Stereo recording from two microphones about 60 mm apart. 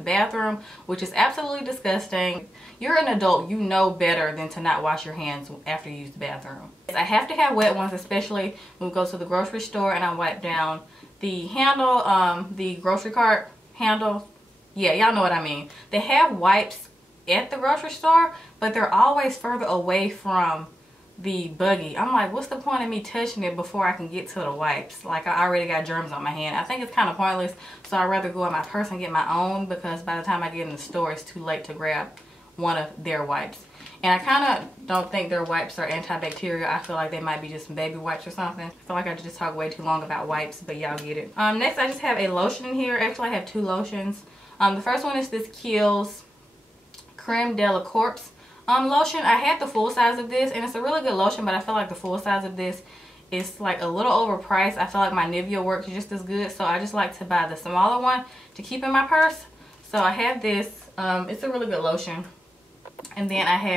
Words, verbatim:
bathroom, which is absolutely disgusting. You're an adult, you know better than to not wash your hands after you use the bathroom. I have to have wet ones, especially when we go to the grocery store and I wipe down the handle, um, the grocery cart handle. Yeah, y'all know what I mean. They have wipes at the grocery store, but they're always further away from the buggy. I'm like, what's the point of me touching it before I can get to the wipes? Like, I already got germs on my hand. I think it's kind of pointless, so I'd rather go in my purse and get my own, because by the time I get in the store, it's too late to grab one of their wipes. And I kind of don't think their wipes are antibacterial. I feel like they might be just some baby wipes or something. I feel like I just talk way too long about wipes, but y'all get it. Um, next, I just have a lotion in here. Actually, I have two lotions. Um, the first one is this Kiehl's Creme de la Corpse um, lotion. I had the full size of this, and it's a really good lotion, but I feel like the full size of this is like a little overpriced. I feel like my Nivea works just as good, so I just like to buy the smaller one to keep in my purse. So I have this. Um, it's a really good lotion. And then I have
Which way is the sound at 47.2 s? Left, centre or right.
Centre.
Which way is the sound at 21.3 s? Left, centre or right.
Centre.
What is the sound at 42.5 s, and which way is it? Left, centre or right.
Speech, centre.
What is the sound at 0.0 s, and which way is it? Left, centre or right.
Speech, centre.